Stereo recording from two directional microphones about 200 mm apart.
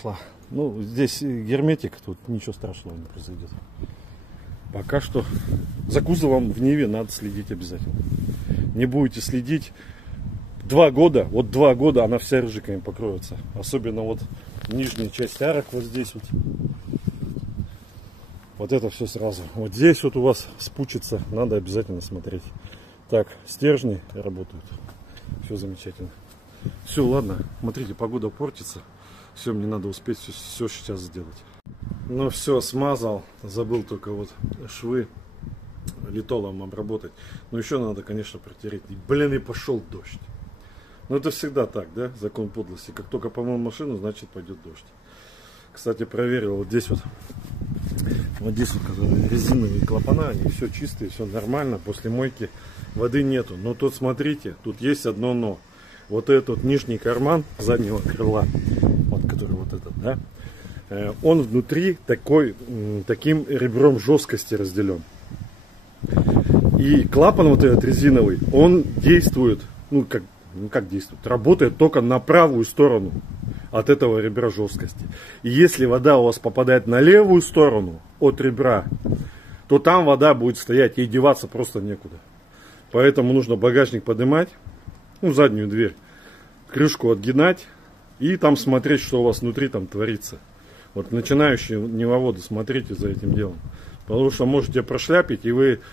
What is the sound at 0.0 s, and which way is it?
Speech, centre (ahead or behind).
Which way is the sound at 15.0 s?
15° right (ahead or behind).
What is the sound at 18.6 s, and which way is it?
Speech, 20° right (ahead or behind).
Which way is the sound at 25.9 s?
20° right (ahead or behind).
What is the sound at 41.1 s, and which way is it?
Speech, 5° right (ahead or behind).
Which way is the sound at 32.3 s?
Centre (ahead or behind).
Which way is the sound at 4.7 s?
10° right (ahead or behind).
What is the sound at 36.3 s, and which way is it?
Speech, 10° right (ahead or behind).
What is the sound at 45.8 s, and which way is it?
Speech, centre (ahead or behind).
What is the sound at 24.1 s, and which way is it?
Speech, 20° right (ahead or behind).